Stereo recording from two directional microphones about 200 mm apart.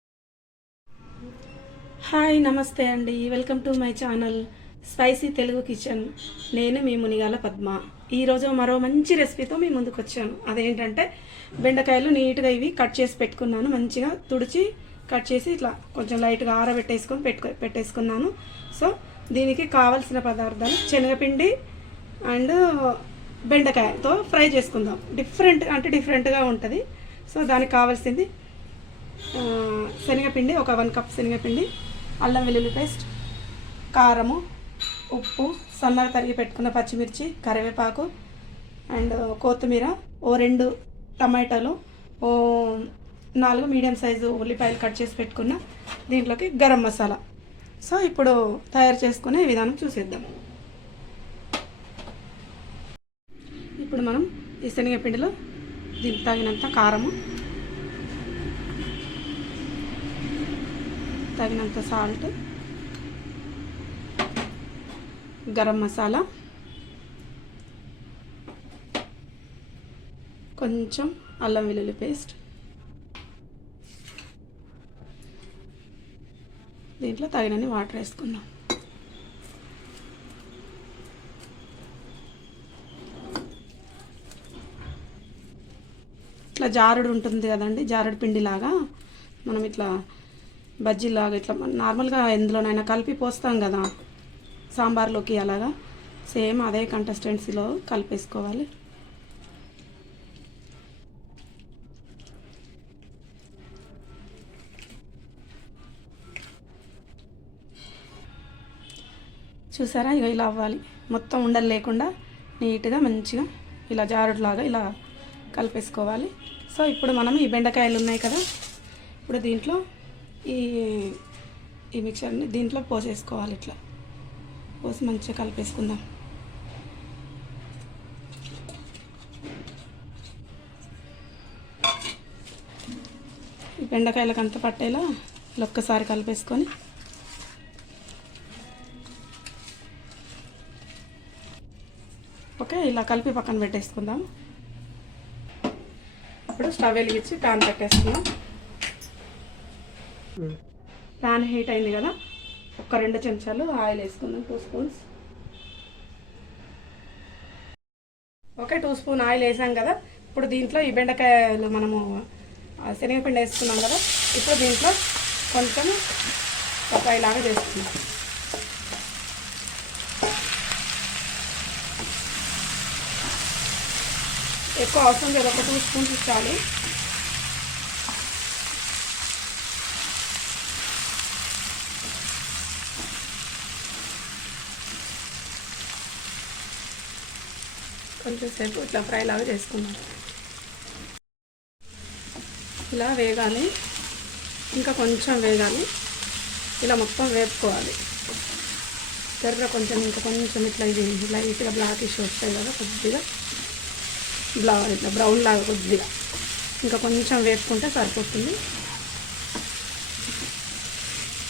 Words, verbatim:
Hi నమస్తే అండి, welcome to my channel spicy Telugu kitchen. నేను మీ మునిగాల పద్మ. ఈరోజు మరో మంచి రెసిపీతో మీ ముందుకు వచ్చాను. అదేంటంటే బెండకాయలు నీట్గా ఇవి కట్ చేసి పెట్టుకున్నాను. మంచిగా తుడిచి కట్ చేసి ఇట్లా కొంచెం లైట్గా ఆరబెట్టేసుకొని పెట్టు పెట్టేసుకున్నాను. సో దీనికి కావలసిన పదార్థాలు శనగపిండి అండ్ బెండకాయతో ఫ్రై చేసుకుందాం. డిఫరెంట్ అంటే డిఫరెంట్గా ఉంటుంది. సో దానికి కావాల్సింది శనగపిండి, ఒక వన్ కప్ శనగపిండి, అల్లం వెల్లుల్లి పేస్ట్, కారము, ఉప్పు, సన్నగా తరిగి పెట్టుకున్న పచ్చిమిర్చి, కరివేపాకు అండ్ కొత్తిమీర, ఓ రెండు టమాటాలు, ఓ నాలుగు మీడియం సైజు ఉల్లిపాయలు కట్ చేసి పెట్టుకున్న, దీంట్లోకి గరం మసాలా. సో ఇప్పుడు తయారు చేసుకునే విధానం చూసేద్దాం. ఇప్పుడు మనం ఈ శనగపిండిలో దీనికి తగినంత కారము, తగినంత సాల్ట్, గరం మసాలా, కొంచెం అల్లం వెల్లుల్లి పేస్ట్, దీంట్లో తగినన్ని వాటర్ వేసుకుందాం. ఇట్లా జారుడు ఉంటుంది కదండి, జారుడు పిండిలాగా మనం ఇట్లా బజ్జీలాగా ఇట్లా నార్మల్గా ఎందులోనైనా కలిపి పోస్తాం కదా సాంబార్లోకి, అలాగా సేమ్ అదే కన్సిస్టెన్సీలో కలిపేసుకోవాలి. చూసారా, ఇక ఇలా అవ్వాలి. మొత్తం ఉండలు లేకుండా నీట్గా మంచిగా ఇలా జారుడులాగా ఇలా కలిపేసుకోవాలి. సో ఇప్పుడు మనం ఈ బెండకాయలు ఉన్నాయి కదా, ఇప్పుడు దీంట్లో ఈ ఈ మిక్చర్ని దీంట్లో పోసేసుకోవాలి. ఇట్లా పోసి మంచిగా కలిపేసుకుందాం. ఈ బెండకాయలకు అంత పట్టేలా ఇలా ఒక్కసారి కలిపేసుకొని ఓకే ఇలా కలిపి పక్కన పెట్టేసుకుందాం. అప్పుడు స్టవ్ వెలిగించి ప్యాన్ పెట్టేసుకుందాం. ప్యాన్ హీట్ అయింది కదా, ఒక రెండు చెంచాలు ఆయిల్ వేసుకుందాం, two spoons. Okay two spoon oil వేసాం కదా. ఇప్పుడు దీంట్లో ఈ బెండకాయలు మనము శనగపిండి వేసుకున్నాం కదా, ఇప్పుడు దీంట్లో కొంచెం ఫ్రై లాగా చేసుకుందాం. ఎక్కువ అవసరం లేదు, ఒక టూ స్పూన్స్ చాలు. కొంచెం సేపు ఇట్లా ఫ్రై లాగా చేసుకున్నాం. ఇలా వేగాలి, ఇంకా కొంచెం వేగాలి. ఇలా మొత్తం వేపుకోవాలి. ఎర్ర కొంచెం ఇంకా కొంచెం ఇట్లా ఇది లైట్గా బ్లాకిష్ వస్తాయి కదా, కొద్దిగా బ్లా ఇట్లా బ్రౌన్ లాగా కొద్దిగా ఇంకా కొంచెం వేపుకుంటే సరిపోతుంది.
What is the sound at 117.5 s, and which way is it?
Speech, 30° left (ahead or behind).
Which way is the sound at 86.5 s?
20° left (ahead or behind).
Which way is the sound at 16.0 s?
40° left (ahead or behind).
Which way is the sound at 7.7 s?
35° left (ahead or behind).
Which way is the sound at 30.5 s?
30° left (ahead or behind).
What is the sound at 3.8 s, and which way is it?
A woman's voice, 35° left (ahead or behind).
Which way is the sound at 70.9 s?
30° left (ahead or behind).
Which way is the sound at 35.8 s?
25° left (ahead or behind).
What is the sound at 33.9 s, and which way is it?
A woman's voice, 25° left (ahead or behind).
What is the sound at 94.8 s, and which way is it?
A woman's voice, 20° left (ahead or behind).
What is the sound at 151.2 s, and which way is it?
A woman's voice, 35° left (ahead or behind).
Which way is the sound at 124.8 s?
30° left (ahead or behind).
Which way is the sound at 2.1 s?
30° left (ahead or behind).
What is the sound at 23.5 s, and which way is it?
A woman's voice, 35° left (ahead or behind).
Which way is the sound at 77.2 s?
25° left (ahead or behind).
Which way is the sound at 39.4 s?
25° left (ahead or behind).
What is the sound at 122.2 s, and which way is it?
Speech, 30° left (ahead or behind).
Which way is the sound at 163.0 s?
45° left (ahead or behind).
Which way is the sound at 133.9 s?
35° left (ahead or behind).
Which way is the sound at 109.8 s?
20° left (ahead or behind).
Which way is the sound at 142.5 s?
25° left (ahead or behind).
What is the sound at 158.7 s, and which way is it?
A woman's voice, 45° left (ahead or behind).